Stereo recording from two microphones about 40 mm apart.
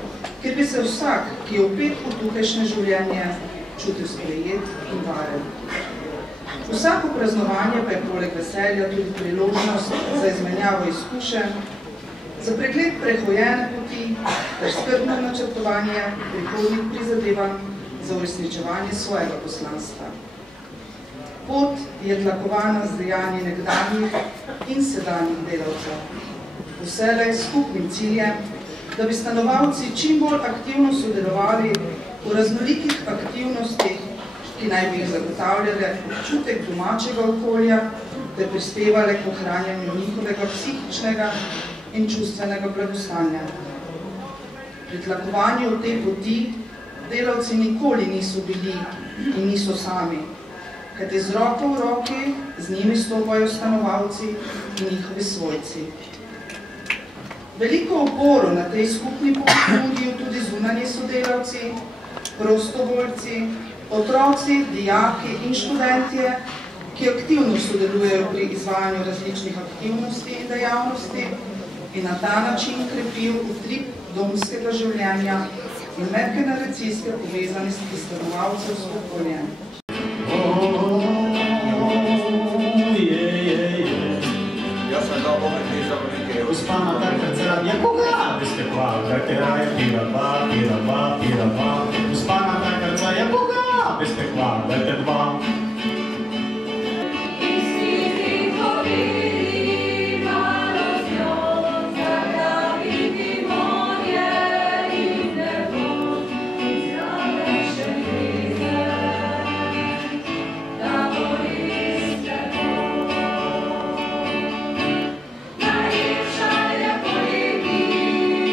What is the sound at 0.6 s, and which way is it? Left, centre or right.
A man's voice, centre.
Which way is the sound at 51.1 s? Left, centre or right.
Centre.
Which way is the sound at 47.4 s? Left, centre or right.
Centre.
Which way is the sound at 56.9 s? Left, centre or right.
Centre.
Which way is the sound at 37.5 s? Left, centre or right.
Centre.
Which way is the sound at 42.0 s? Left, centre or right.
Centre.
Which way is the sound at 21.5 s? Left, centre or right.
Centre.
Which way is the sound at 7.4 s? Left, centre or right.
Centre.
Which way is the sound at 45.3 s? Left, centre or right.
Centre.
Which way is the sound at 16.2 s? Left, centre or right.
Left.